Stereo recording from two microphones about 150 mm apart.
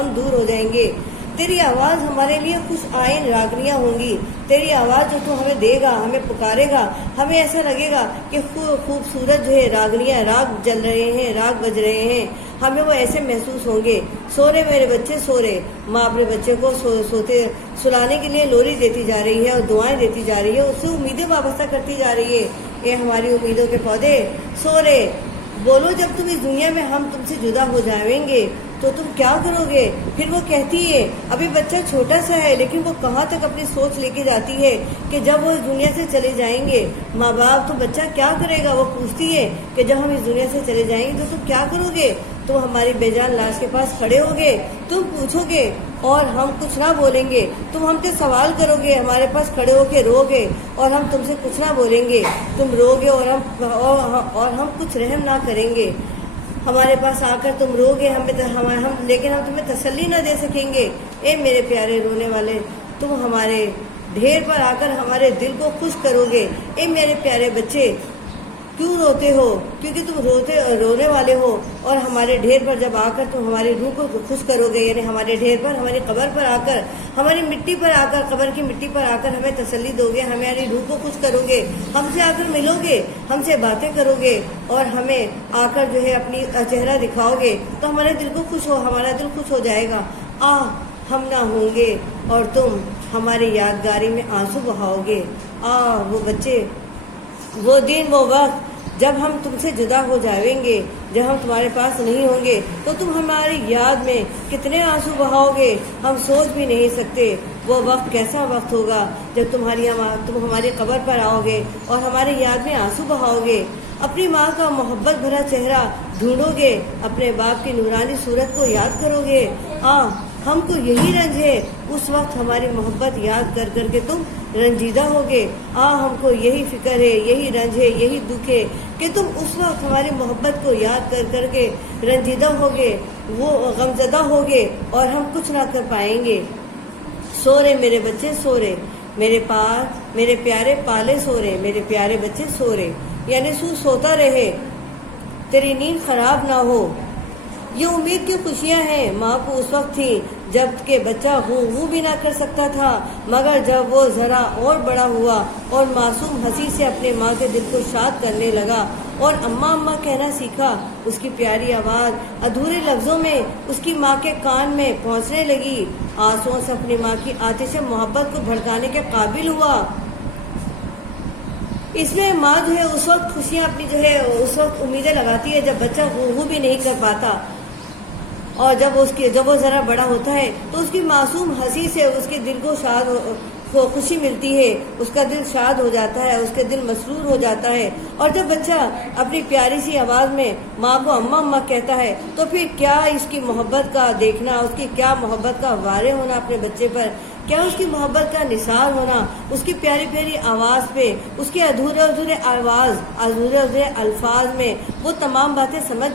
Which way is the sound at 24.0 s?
50° left (ahead or behind).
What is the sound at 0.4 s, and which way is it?
A woman's voice, 45° left (ahead or behind).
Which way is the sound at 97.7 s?
45° left (ahead or behind).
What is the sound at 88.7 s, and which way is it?
A woman's voice, 45° left (ahead or behind).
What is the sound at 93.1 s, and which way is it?
A woman's voice, 50° left (ahead or behind).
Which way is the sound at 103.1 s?
40° left (ahead or behind).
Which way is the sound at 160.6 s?
40° left (ahead or behind).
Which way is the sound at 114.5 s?
45° left (ahead or behind).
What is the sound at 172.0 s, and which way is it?
A man's voice, 45° left (ahead or behind).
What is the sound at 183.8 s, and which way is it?
A woman's voice, 40° left (ahead or behind).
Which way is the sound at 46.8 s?
40° left (ahead or behind).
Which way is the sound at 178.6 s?
45° left (ahead or behind).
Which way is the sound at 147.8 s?
40° left (ahead or behind).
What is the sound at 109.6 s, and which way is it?
A woman's voice, 45° left (ahead or behind).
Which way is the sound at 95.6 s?
45° left (ahead or behind).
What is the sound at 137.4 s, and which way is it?
A woman's voice, 40° left (ahead or behind).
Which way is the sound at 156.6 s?
40° left (ahead or behind).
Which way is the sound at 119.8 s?
50° left (ahead or behind).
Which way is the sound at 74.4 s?
45° left (ahead or behind).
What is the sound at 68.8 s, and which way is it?
A woman's voice, 45° left (ahead or behind).